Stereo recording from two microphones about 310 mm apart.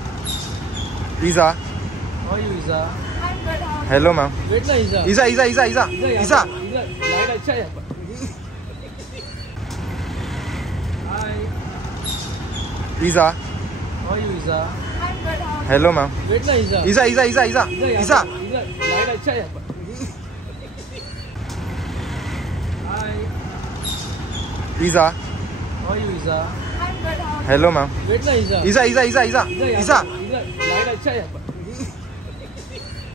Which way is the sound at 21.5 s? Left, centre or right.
Centre.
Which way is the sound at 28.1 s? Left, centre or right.
Centre.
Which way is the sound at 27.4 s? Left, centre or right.
Centre.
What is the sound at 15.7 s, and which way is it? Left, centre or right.
Speech, centre.